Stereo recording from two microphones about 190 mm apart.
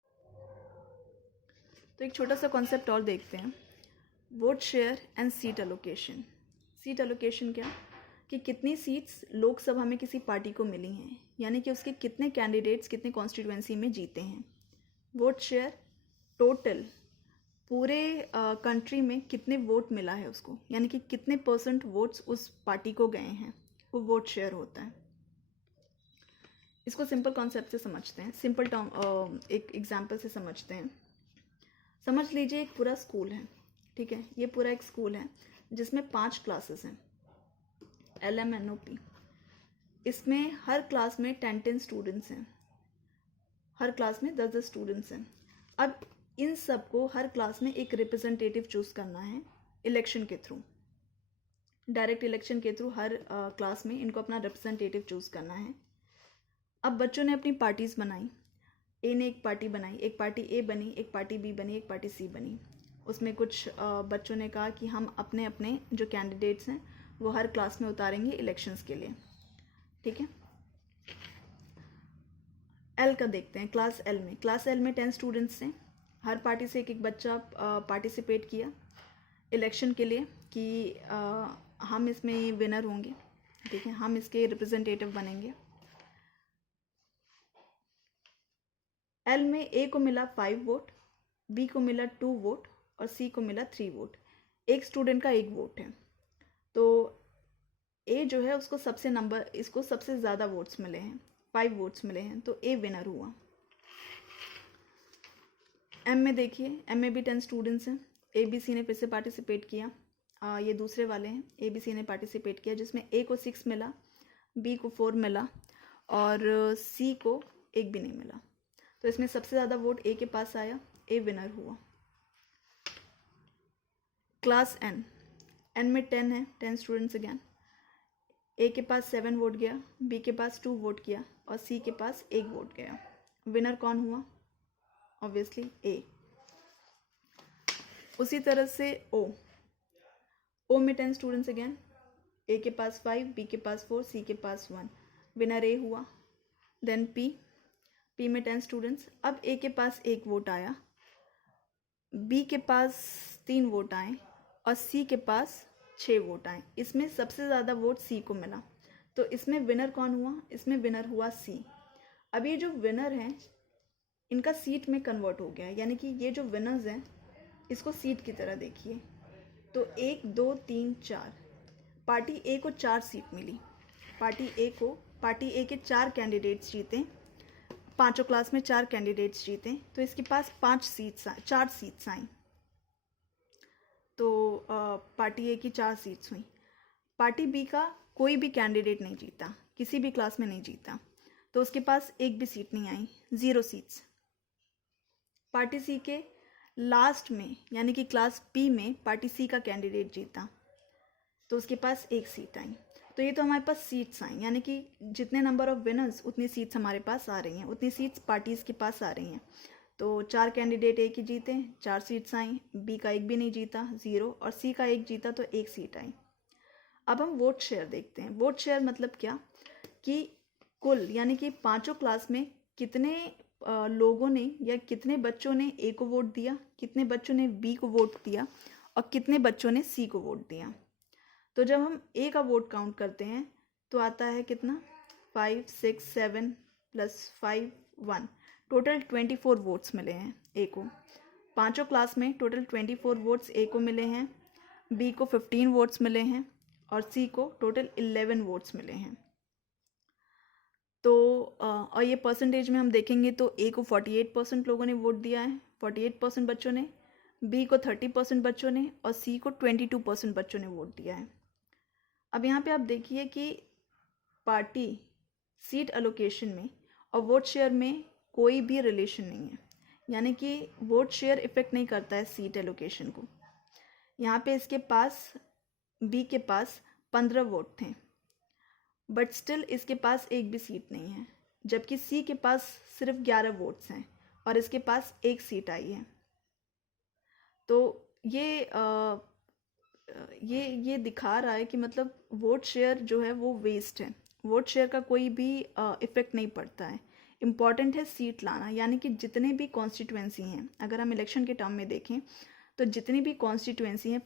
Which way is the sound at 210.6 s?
55° left (ahead or behind).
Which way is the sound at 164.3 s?
55° left (ahead or behind).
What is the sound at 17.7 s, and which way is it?
A woman's voice, 60° left (ahead or behind).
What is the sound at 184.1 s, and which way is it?
A woman's voice, 55° left (ahead or behind).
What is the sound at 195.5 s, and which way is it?
Speech, 55° left (ahead or behind).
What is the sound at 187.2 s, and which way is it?
Speech, 55° left (ahead or behind).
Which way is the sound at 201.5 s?
55° left (ahead or behind).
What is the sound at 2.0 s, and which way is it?
A woman's voice, 60° left (ahead or behind).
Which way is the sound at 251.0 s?
55° left (ahead or behind).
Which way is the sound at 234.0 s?
60° left (ahead or behind).